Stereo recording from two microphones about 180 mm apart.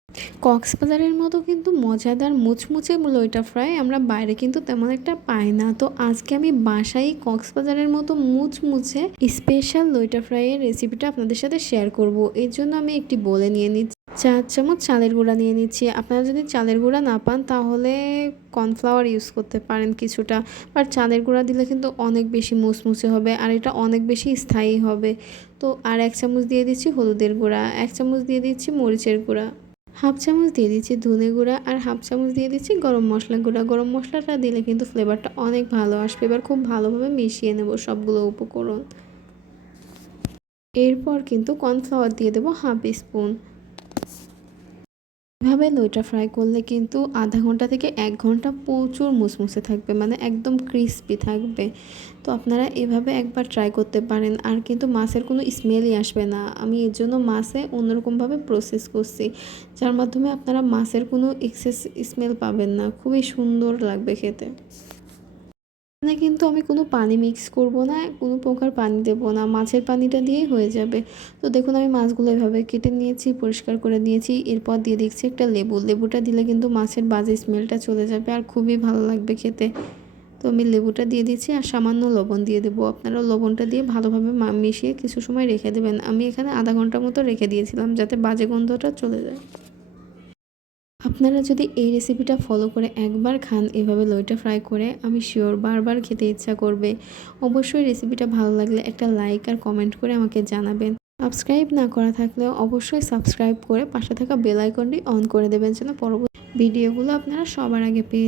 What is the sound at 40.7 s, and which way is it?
Speech, 45° right (ahead or behind).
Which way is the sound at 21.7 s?
45° right (ahead or behind).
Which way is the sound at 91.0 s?
50° right (ahead or behind).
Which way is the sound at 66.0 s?
50° right (ahead or behind).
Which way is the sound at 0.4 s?
50° right (ahead or behind).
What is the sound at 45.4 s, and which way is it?
Speech, 45° right (ahead or behind).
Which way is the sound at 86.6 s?
45° right (ahead or behind).